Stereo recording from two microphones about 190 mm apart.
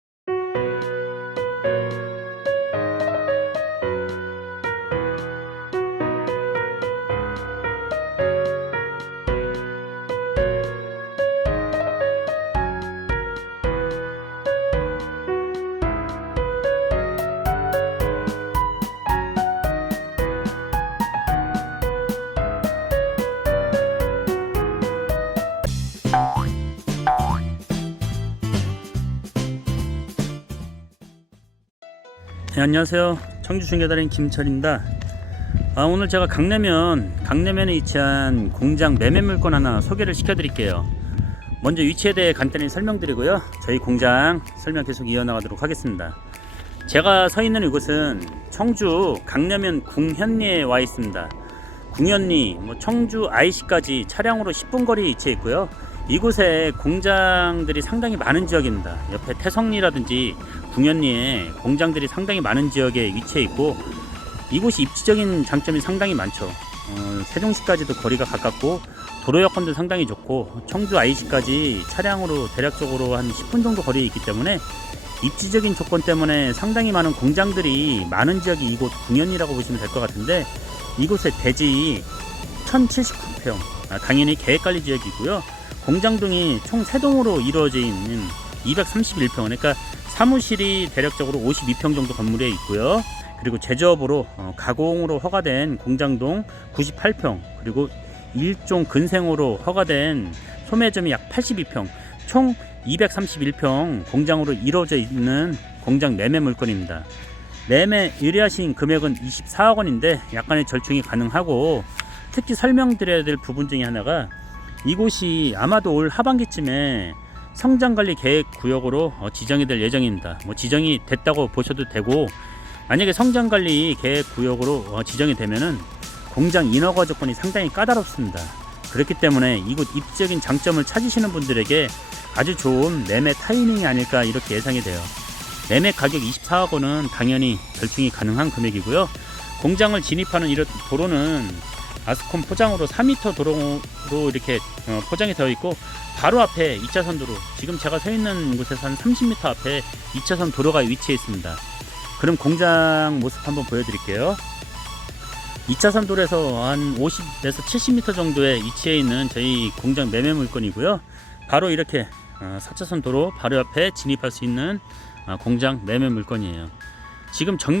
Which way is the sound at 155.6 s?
15° right (ahead or behind).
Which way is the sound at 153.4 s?
Centre (ahead or behind).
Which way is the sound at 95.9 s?
15° right (ahead or behind).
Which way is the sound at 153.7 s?
15° right (ahead or behind).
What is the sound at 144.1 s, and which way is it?
Speech, centre (ahead or behind).